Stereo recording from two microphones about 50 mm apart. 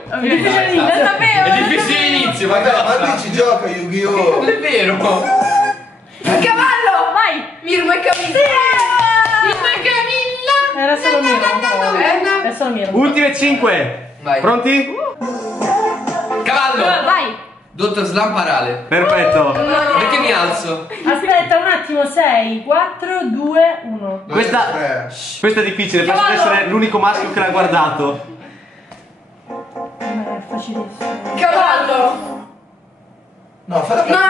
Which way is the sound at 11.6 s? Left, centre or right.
Centre.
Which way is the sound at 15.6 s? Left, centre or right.
Left.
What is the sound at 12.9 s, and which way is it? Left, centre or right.
Speech, centre.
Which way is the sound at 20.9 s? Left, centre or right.
Left.